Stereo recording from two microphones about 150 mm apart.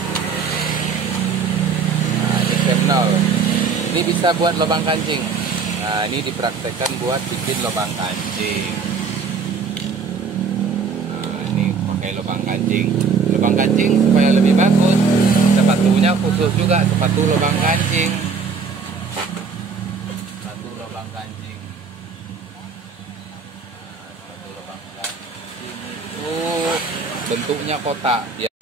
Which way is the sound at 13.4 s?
60° right (ahead or behind).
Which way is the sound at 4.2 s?
30° right (ahead or behind).